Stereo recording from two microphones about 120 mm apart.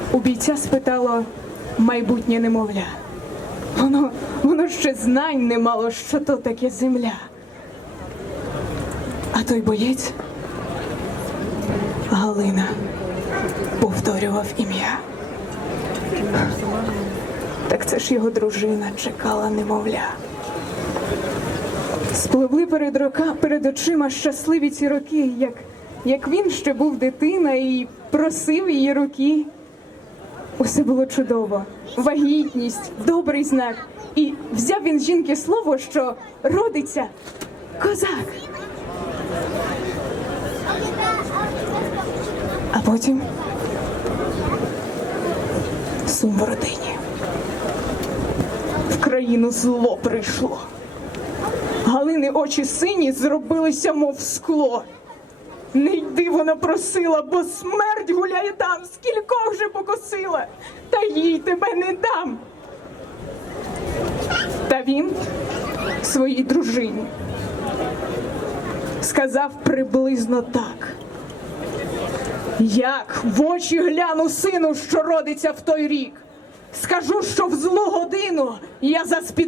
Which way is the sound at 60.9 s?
25° left (ahead or behind).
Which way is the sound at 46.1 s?
25° left (ahead or behind).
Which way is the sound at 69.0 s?
25° left (ahead or behind).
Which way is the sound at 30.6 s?
25° left (ahead or behind).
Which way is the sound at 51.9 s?
25° left (ahead or behind).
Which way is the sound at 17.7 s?
25° left (ahead or behind).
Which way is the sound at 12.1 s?
25° left (ahead or behind).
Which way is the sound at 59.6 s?
25° left (ahead or behind).